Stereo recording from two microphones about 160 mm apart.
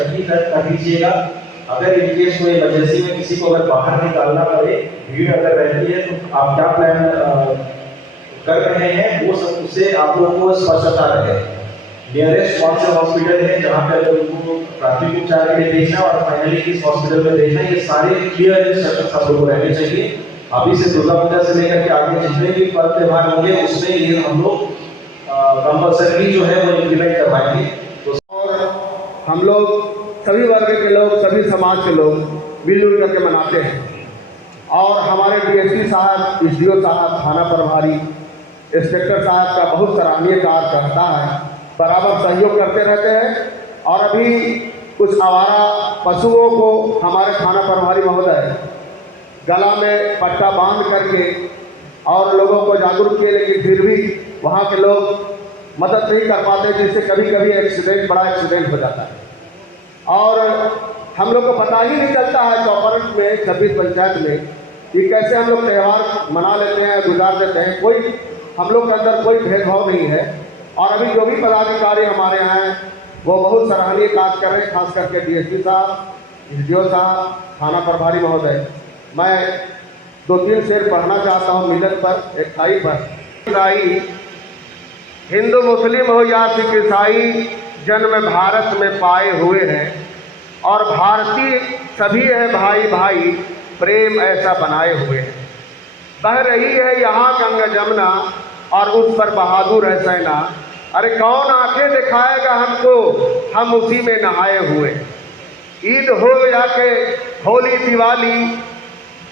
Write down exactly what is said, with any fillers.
कर दीजिएगा। अगर इनकेस कोई इमरजेंसी में किसी को अगर बाहर निकालना पड़े, भीड़ अगर रहती है, तो आप क्या प्लान कर रहे हैं वो सब उससे आप लोगों को स्पष्टता रहे। नियरेस्ट कौन सा हॉस्पिटल है जहाँ पे उनको प्राथमिक उपचार के लिए भेजना और फाइनली किस हॉस्पिटल में भेजना, ये सारे क्लियर इंस्ट्रक्शंस आप लोगों को रहने चाहिए। अभी से दुर्गा पूजा से लेकर के आगे जितने भी पर्व त्योहार होंगे उसमें ये हम लोग कंपल्सरी जो है वो इम्प्लीमेंट करवाएंगे। तो और हम लोग सभी वर्ग के लोग, सभी समाज के लोग मिलजुल करके मनाते हैं और हमारे डीएसपी साहब, एसडीओ साहब, थाना प्रभारी, इंस्पेक्टर साहब का बहुत सराहनीय कार्य करता है, बराबर सहयोग करते रहते हैं। और अभी कुछ आवारा पशुओं को हमारे थाना प्रभारी महोदय गला में पट्टा बांध करके और लोगों को जागरूक किए, लेकिन फिर भी वहाँ के लोग मदद नहीं कर पाते, जिससे कभी कभी एक्सीडेंट, बड़ा एक्सीडेंट हो जाता है। और हम लोग को पता ही नहीं चलता है चौपरट में, छब्बीस पंचायत में, कि कैसे हम लोग त्यौहार मना लेते हैं, गुजार देते हैं। कोई हम लोग के अंदर कोई भेदभाव नहीं है। और अभी जो भी पदाधिकारी हमारे यहाँ हैं वो बहुत सराहनीय कार्य कर रहे हैं, खास करके डीएसपी साहब, एसडीओ साहब, थाना प्रभारी महोदय। मैं दो तीन शेर पढ़ना चाहता हूँ मिलत पर, एक थाई पर। हिंदू मुस्लिम हो या सिख ईसाई, जन्म भारत में पाए हुए हैं और भारतीय सभी है भाई भाई, प्रेम ऐसा बनाए हुए हैं। बह रही है यहाँ गंगा जमुना और उस पर बहादुर है सेना। अरे कौन आंखें दिखाएगा हमको, हम उसी में नहाए हुए। ईद हो या के होली दिवाली,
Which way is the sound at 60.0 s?
40° left (ahead or behind).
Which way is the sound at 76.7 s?
40° left (ahead or behind).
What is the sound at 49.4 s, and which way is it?
A man's voice, 40° left (ahead or behind).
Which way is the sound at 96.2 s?
30° left (ahead or behind).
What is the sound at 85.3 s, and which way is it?
A man's voice, 25° left (ahead or behind).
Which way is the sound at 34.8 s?
45° left (ahead or behind).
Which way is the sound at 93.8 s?
30° left (ahead or behind).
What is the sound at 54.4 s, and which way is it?
A man's voice, 40° left (ahead or behind).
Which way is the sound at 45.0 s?
45° left (ahead or behind).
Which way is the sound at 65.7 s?
40° left (ahead or behind).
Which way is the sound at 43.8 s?
45° left (ahead or behind).